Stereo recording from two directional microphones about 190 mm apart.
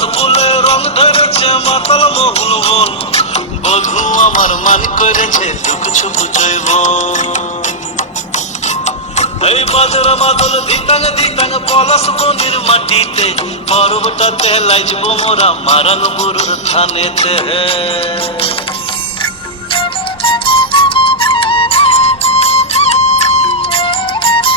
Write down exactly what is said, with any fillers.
ফুলে রং ধরেছে মাতাল মহুল বন, বধু আমার মান করেছে দুঃখ ছুপ জৈব। এই বাজরা মাদল ধিতাং ধিতাং পলাশ বনির মাটিতে, পর্বটাতে লাইজব মোরা মারান বুরুর থানেতে।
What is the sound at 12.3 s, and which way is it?
Music, 35° left (ahead or behind).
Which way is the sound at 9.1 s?
35° left (ahead or behind).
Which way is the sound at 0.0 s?
35° left (ahead or behind).